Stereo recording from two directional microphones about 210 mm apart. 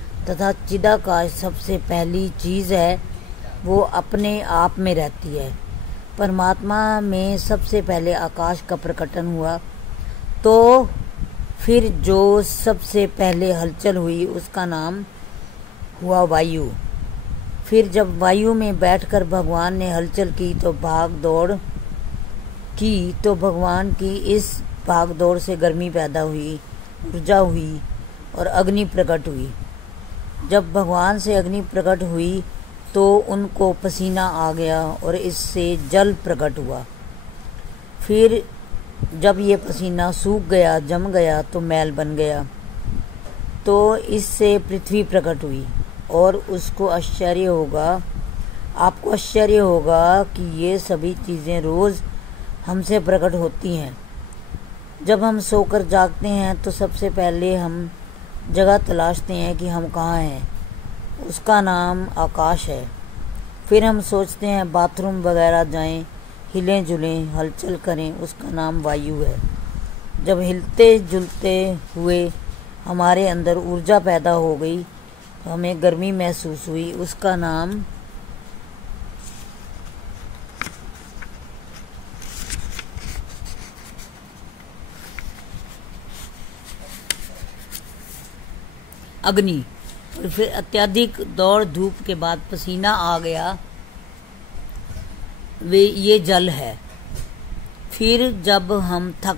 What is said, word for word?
तथा चिदाकाश सबसे पहली चीज़ है, वो अपने आप में रहती है। परमात्मा में सबसे पहले आकाश का प्रकटन हुआ, तो फिर जो सबसे पहले हलचल हुई उसका नाम हुआ वायु। फिर जब वायु में बैठकर भगवान ने हलचल की तो भाग दौड़ की तो भगवान की इस भाग दौड़ से गर्मी पैदा हुई, ऊर्जा हुई और अग्नि प्रकट हुई। जब भगवान से अग्नि प्रकट हुई तो उनको पसीना आ गया और इससे जल प्रकट हुआ। फिर जब ये पसीना सूख गया, जम गया तो मैल बन गया, तो इससे पृथ्वी प्रकट हुई। और उसको आश्चर्य होगा, आपको आश्चर्य होगा कि ये सभी चीज़ें रोज़ हमसे प्रकट होती हैं। जब हम सोकर जागते हैं तो सबसे पहले हम जगह तलाशते हैं कि हम कहाँ हैं, उसका नाम आकाश है। फिर हम सोचते हैं बाथरूम वगैरह जाएं, हिलें जुलें, हलचल करें, उसका नाम वायु है। जब हिलते जुलते हुए हमारे अंदर ऊर्जा पैदा हो गई तो हमें गर्मी महसूस हुई, उसका नाम अग्नि। और फिर अत्यधिक दौड़ धूप के बाद पसीना आ गया, वे ये जल है। फिर जब हम थक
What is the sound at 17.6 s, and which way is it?
Speech, centre (ahead or behind).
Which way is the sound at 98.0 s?
15° left (ahead or behind).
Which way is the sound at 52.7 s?
5° left (ahead or behind).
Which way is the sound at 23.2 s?
Centre (ahead or behind).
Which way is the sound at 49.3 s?
Centre (ahead or behind).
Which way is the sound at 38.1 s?
Centre (ahead or behind).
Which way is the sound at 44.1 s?
5° left (ahead or behind).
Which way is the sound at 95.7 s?
20° left (ahead or behind).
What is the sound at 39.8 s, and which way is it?
Speech, centre (ahead or behind).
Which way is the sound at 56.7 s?
30° left (ahead or behind).